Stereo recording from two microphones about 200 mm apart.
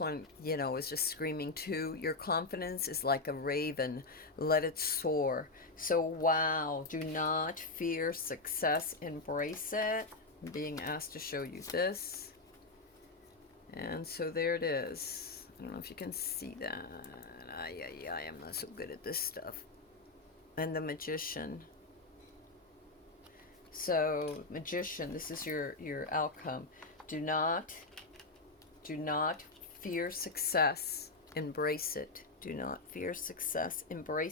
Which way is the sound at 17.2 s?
50° left (ahead or behind).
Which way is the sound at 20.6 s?
45° left (ahead or behind).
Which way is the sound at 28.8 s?
45° left (ahead or behind).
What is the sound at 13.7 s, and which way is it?
Speech, 50° left (ahead or behind).